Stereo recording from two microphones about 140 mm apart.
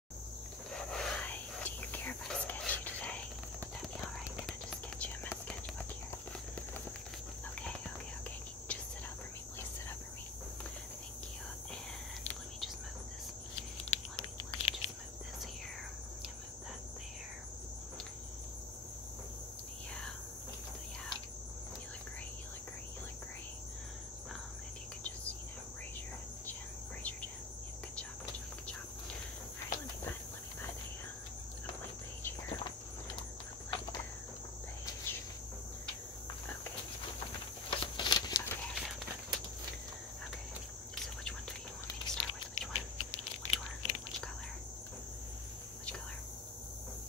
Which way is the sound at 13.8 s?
45° left (ahead or behind).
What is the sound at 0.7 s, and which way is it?
Whispering, 5° left (ahead or behind).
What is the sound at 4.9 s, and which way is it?
Whispering, 10° left (ahead or behind).